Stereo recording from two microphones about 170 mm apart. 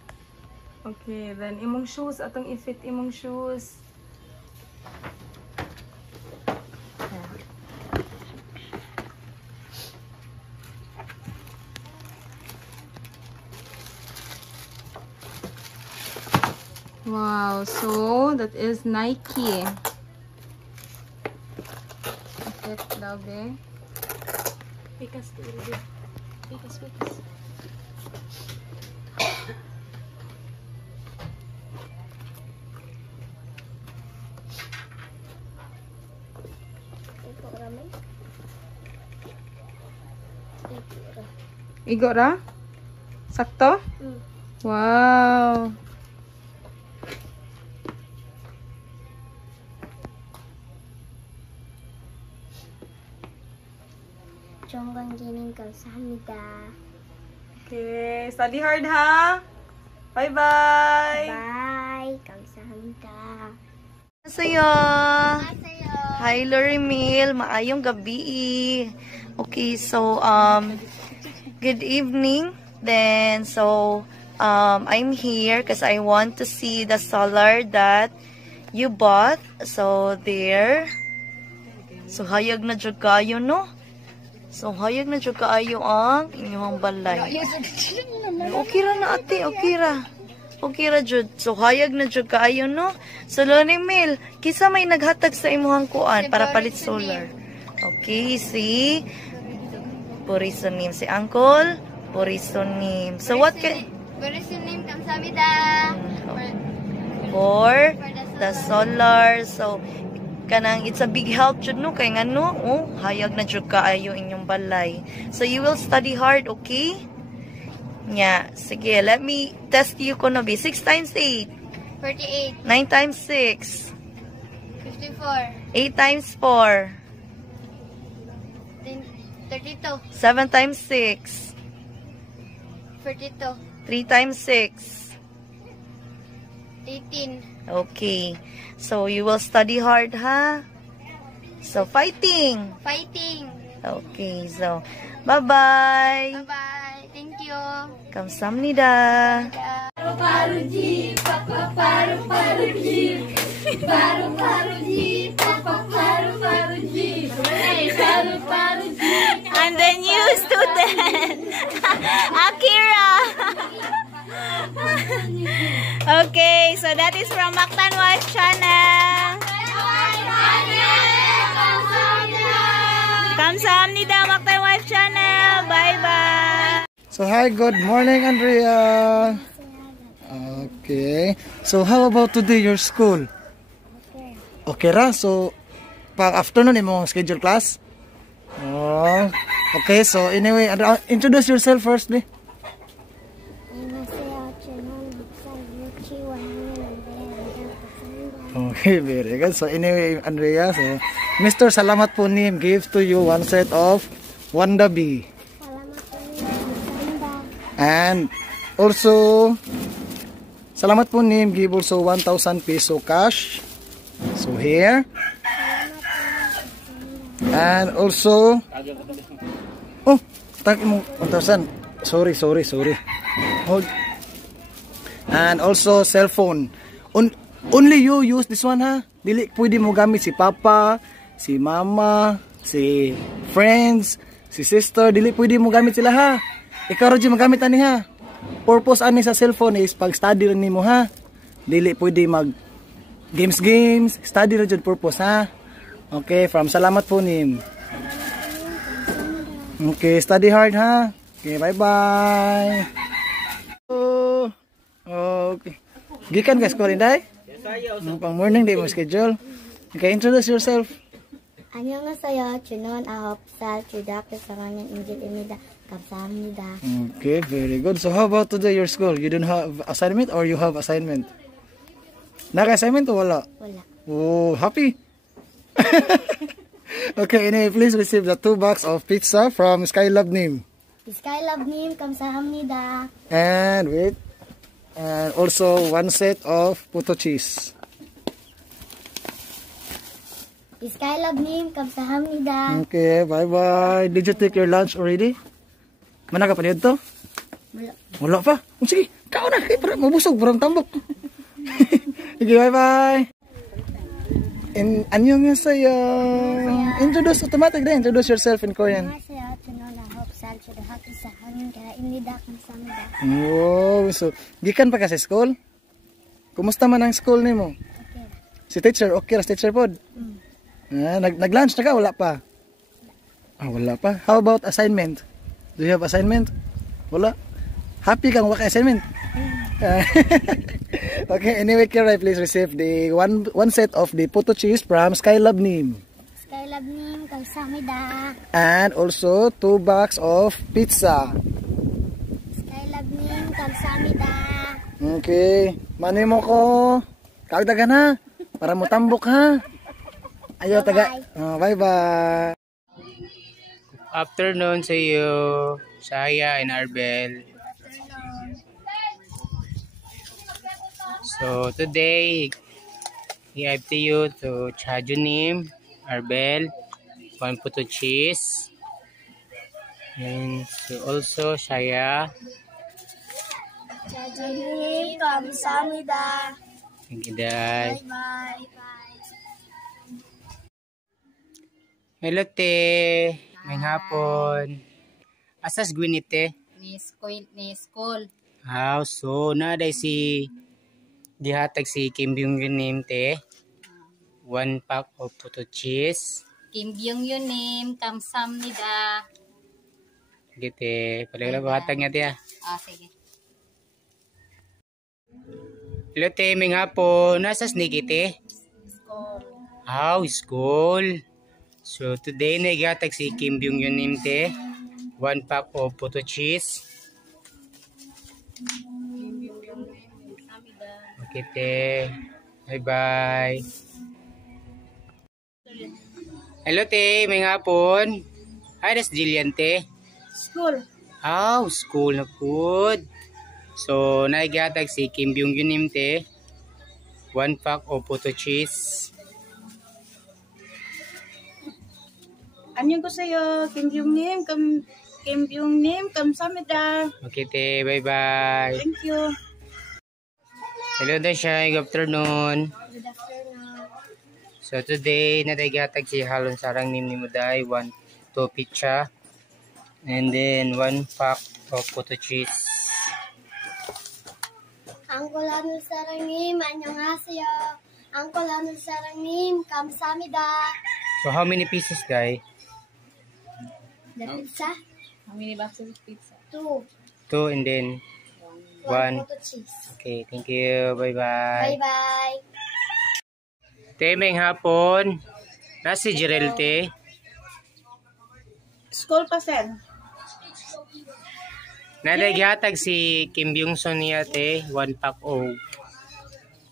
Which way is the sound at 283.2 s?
10° right (ahead or behind).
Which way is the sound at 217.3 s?
10° right (ahead or behind).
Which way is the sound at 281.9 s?
35° right (ahead or behind).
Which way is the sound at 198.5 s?
5° right (ahead or behind).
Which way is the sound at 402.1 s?
5° left (ahead or behind).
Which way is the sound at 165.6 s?
5° right (ahead or behind).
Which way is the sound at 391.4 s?
10° right (ahead or behind).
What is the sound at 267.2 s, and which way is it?
Speech, 5° right (ahead or behind).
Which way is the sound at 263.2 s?
30° right (ahead or behind).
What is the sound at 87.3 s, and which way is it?
Speech, 55° left (ahead or behind).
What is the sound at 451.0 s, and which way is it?
Speech, 5° left (ahead or behind).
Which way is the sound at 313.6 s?
Centre (ahead or behind).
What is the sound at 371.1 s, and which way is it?
Speech, 10° left (ahead or behind).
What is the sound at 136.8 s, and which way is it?
A woman's voice, centre (ahead or behind).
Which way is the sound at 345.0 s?
5° right (ahead or behind).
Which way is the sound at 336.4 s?
Centre (ahead or behind).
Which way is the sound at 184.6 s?
5° right (ahead or behind).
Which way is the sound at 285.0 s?
15° right (ahead or behind).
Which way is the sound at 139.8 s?
15° left (ahead or behind).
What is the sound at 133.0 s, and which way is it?
A woman's voice, 5° left (ahead or behind).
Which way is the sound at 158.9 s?
Centre (ahead or behind).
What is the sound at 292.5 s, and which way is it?
Child singing, 15° right (ahead or behind).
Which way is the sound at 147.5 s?
5° left (ahead or behind).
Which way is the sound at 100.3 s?
Centre (ahead or behind).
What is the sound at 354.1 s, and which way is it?
Speech, centre (ahead or behind).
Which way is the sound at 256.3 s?
5° right (ahead or behind).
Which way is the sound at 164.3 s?
Centre (ahead or behind).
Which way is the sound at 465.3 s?
35° left (ahead or behind).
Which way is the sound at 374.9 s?
10° left (ahead or behind).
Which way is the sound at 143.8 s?
15° left (ahead or behind).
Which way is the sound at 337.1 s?
10° right (ahead or behind).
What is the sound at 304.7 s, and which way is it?
Speech, 5° right (ahead or behind).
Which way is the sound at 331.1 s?
10° right (ahead or behind).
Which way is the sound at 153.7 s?
Centre (ahead or behind).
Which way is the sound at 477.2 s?
10° left (ahead or behind).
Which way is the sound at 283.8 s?
20° right (ahead or behind).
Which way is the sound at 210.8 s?
5° right (ahead or behind).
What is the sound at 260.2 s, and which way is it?
Speech, 5° right (ahead or behind).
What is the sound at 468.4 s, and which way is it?
A child's voice, 30° left (ahead or behind).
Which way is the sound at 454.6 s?
5° left (ahead or behind).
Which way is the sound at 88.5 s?
Centre (ahead or behind).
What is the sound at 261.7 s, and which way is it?
A woman's voice, 30° right (ahead or behind).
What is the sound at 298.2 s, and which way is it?
Child singing, 10° right (ahead or behind).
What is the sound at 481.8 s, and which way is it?
Child singing, 30° left (ahead or behind).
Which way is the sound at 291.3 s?
35° right (ahead or behind).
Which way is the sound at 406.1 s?
Centre (ahead or behind).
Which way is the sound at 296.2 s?
5° right (ahead or behind).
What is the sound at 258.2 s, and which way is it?
Speech, 5° right (ahead or behind).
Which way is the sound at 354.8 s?
5° left (ahead or behind).